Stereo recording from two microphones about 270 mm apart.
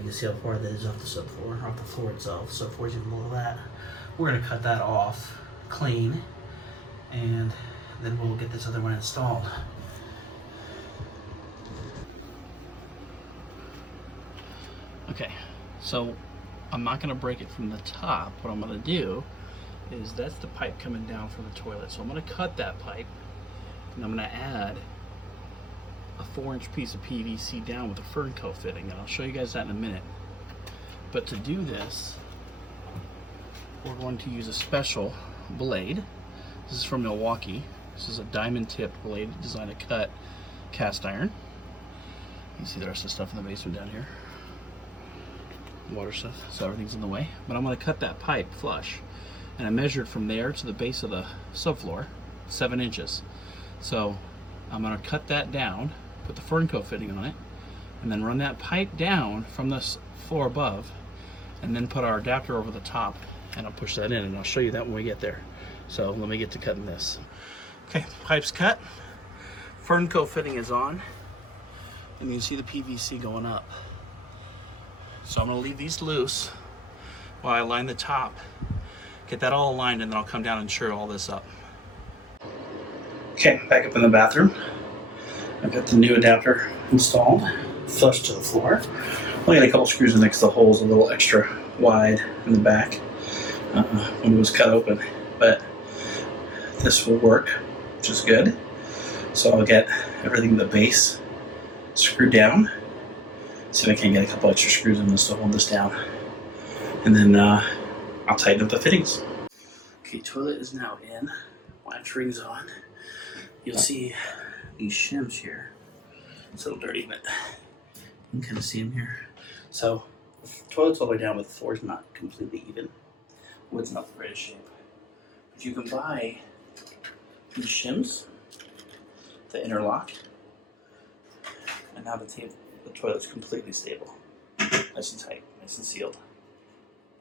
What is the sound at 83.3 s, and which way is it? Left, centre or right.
Speech, centre.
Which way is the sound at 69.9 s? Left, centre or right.
Centre.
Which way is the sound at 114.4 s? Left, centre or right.
Centre.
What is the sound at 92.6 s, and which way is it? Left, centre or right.
Speech, centre.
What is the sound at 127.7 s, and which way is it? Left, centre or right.
Speech, centre.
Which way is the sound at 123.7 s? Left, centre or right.
Centre.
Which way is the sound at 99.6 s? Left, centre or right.
Centre.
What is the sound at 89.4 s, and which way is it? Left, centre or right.
Speech, centre.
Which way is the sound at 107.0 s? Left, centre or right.
Centre.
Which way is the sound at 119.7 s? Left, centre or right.
Centre.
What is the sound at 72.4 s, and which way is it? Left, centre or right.
Speech, centre.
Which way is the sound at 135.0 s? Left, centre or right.
Centre.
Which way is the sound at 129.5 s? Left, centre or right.
Centre.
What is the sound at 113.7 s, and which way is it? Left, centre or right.
Speech, centre.